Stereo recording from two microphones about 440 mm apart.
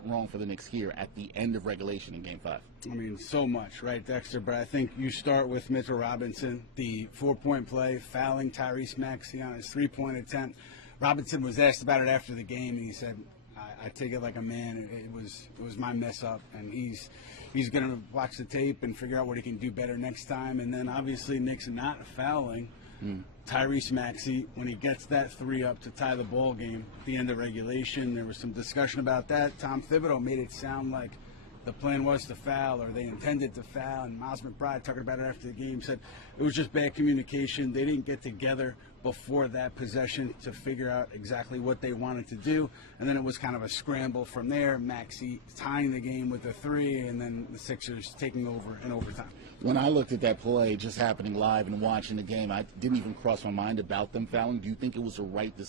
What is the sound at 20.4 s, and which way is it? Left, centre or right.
A man's voice, left.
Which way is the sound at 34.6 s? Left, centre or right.
Left.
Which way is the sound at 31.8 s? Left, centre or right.
Left.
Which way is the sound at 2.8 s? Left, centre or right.
Left.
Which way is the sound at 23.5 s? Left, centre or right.
Left.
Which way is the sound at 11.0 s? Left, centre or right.
Left.